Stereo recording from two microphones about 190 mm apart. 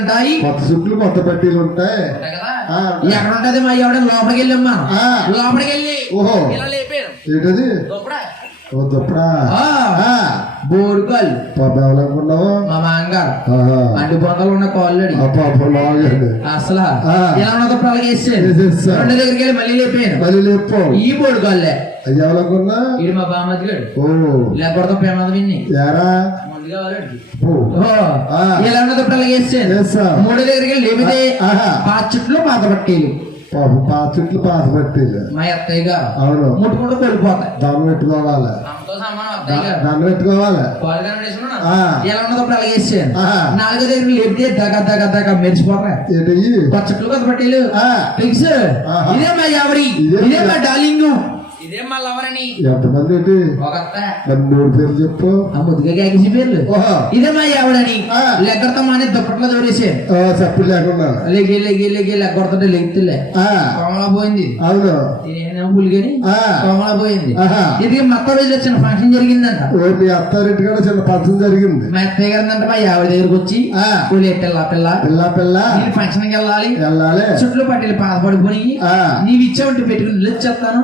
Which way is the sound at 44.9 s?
50° left (ahead or behind).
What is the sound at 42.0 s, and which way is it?
A man's voice, 50° left (ahead or behind).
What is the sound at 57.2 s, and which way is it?
A man's voice, 50° left (ahead or behind).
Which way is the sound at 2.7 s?
50° left (ahead or behind).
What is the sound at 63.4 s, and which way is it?
A man's voice, 50° left (ahead or behind).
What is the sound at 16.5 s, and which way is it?
A man's voice, 50° left (ahead or behind).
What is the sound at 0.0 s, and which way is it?
A man's voice, 50° left (ahead or behind).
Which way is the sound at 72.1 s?
50° left (ahead or behind).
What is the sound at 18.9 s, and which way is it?
A man's voice, 50° left (ahead or behind).